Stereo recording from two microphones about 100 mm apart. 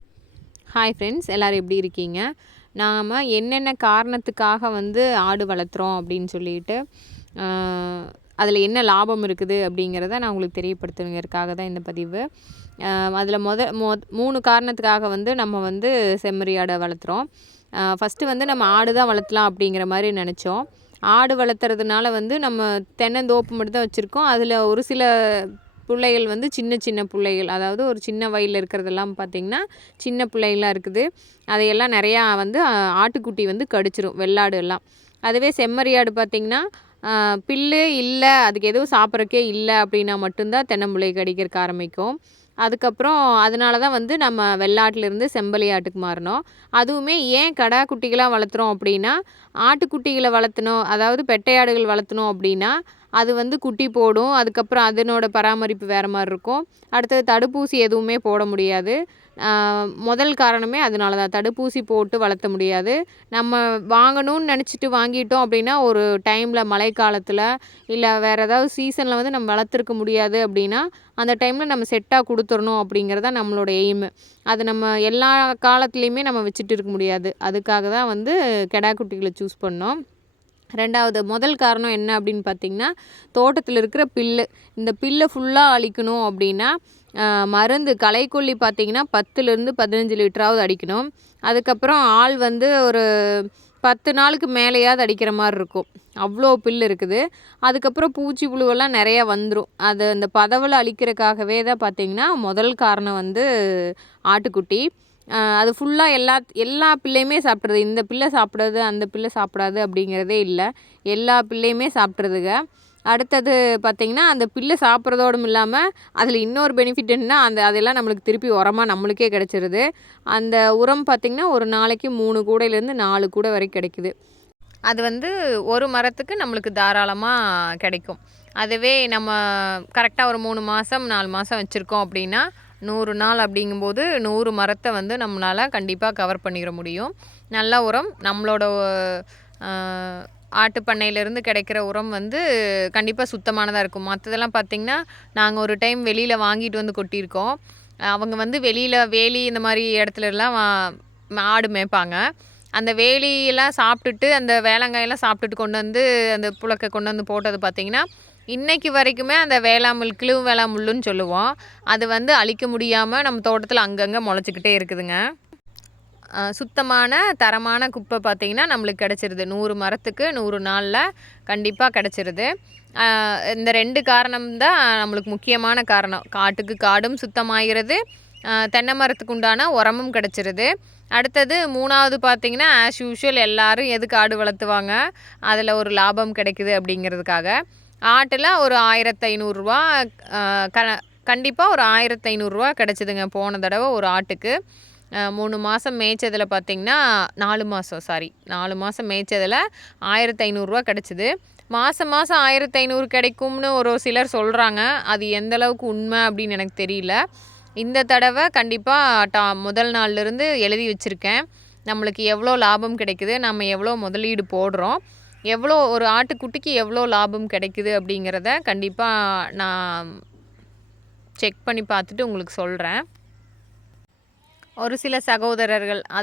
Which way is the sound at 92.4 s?
15° right (ahead or behind).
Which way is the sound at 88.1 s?
50° right (ahead or behind).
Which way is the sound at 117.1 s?
35° right (ahead or behind).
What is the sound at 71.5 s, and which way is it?
Speech, 30° right (ahead or behind).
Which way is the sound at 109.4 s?
50° right (ahead or behind).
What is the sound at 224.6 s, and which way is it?
Speech, 20° left (ahead or behind).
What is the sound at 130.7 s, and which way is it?
A woman's voice, 15° left (ahead or behind).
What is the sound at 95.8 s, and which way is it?
Speech, 50° right (ahead or behind).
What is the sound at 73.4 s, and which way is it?
Speech, 35° right (ahead or behind).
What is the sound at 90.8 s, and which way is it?
Speech, 30° right (ahead or behind).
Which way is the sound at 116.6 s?
55° right (ahead or behind).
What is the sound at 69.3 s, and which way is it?
A woman's voice, 35° right (ahead or behind).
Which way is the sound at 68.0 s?
20° right (ahead or behind).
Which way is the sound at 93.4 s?
45° right (ahead or behind).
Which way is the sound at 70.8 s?
65° right (ahead or behind).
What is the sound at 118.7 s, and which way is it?
Speech, 35° right (ahead or behind).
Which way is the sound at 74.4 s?
20° right (ahead or behind).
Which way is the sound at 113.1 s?
55° right (ahead or behind).